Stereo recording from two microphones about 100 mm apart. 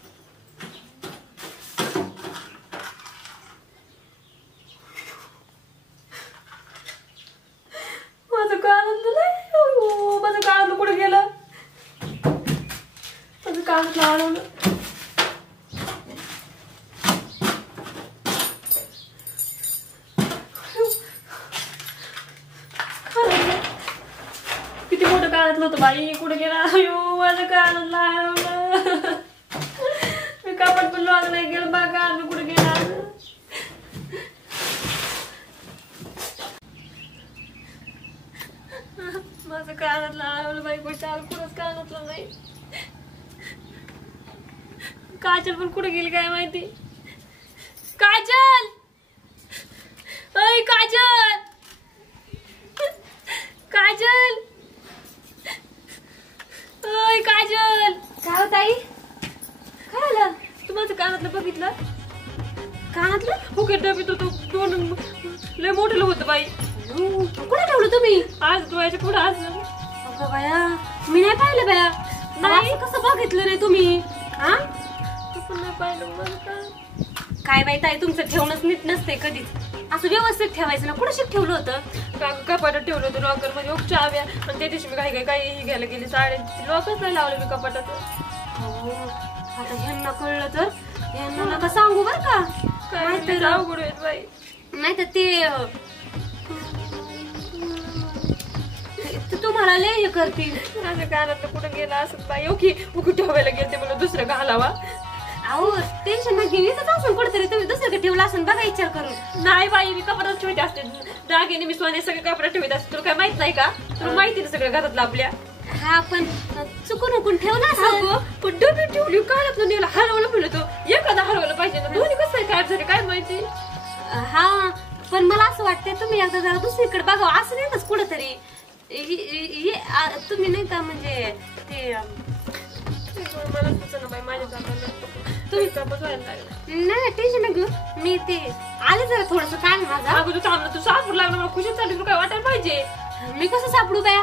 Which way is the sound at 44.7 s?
10° right (ahead or behind).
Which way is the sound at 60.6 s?
10° right (ahead or behind).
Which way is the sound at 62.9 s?
5° right (ahead or behind).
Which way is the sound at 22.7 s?
5° right (ahead or behind).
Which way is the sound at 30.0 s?
5° right (ahead or behind).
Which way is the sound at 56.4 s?
10° right (ahead or behind).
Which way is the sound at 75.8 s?
10° right (ahead or behind).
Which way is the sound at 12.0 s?
15° right (ahead or behind).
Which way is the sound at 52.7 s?
10° right (ahead or behind).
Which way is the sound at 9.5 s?
Centre (ahead or behind).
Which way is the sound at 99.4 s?
5° right (ahead or behind).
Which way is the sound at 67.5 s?
5° right (ahead or behind).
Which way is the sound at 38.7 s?
5° right (ahead or behind).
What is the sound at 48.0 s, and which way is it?
Speech, 5° right (ahead or behind).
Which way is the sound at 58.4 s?
25° left (ahead or behind).